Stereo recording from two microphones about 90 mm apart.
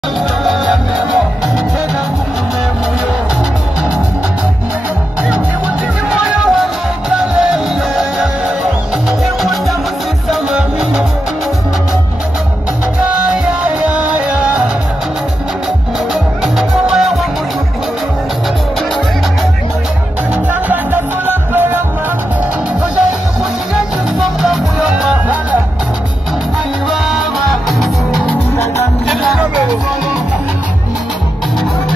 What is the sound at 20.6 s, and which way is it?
Music, 20° right (ahead or behind).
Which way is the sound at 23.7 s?
Centre (ahead or behind).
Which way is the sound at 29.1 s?
Centre (ahead or behind).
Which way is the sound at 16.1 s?
Centre (ahead or behind).